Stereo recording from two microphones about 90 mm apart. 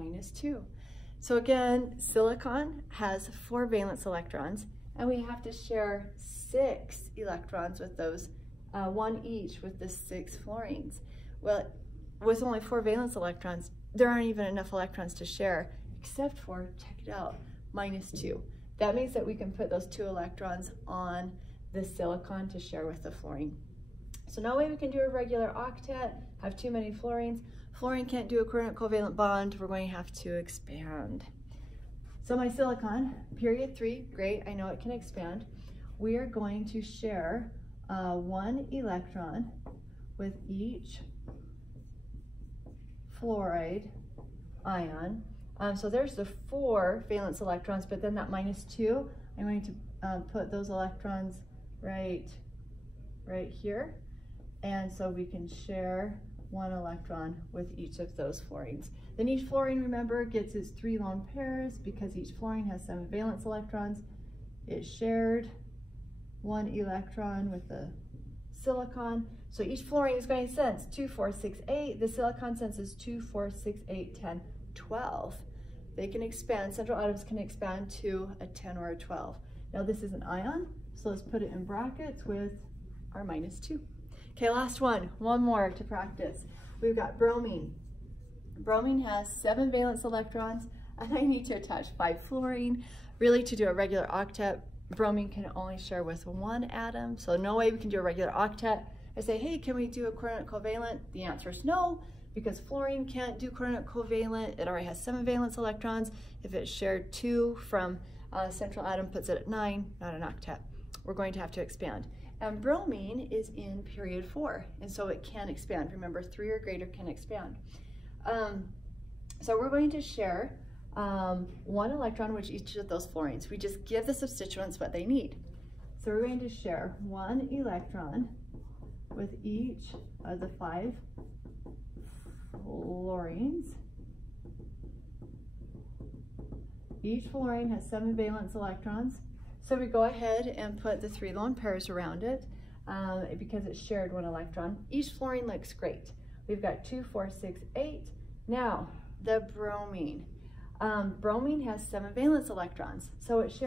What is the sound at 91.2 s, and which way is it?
A woman's voice, 55° left (ahead or behind).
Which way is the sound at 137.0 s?
25° left (ahead or behind).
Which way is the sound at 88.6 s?
50° left (ahead or behind).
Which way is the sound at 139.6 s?
10° left (ahead or behind).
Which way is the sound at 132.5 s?
10° left (ahead or behind).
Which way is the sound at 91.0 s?
30° left (ahead or behind).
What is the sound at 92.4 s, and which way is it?
A woman's voice, 15° left (ahead or behind).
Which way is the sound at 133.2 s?
25° left (ahead or behind).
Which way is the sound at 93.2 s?
Centre (ahead or behind).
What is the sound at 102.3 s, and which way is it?
Speech, 10° left (ahead or behind).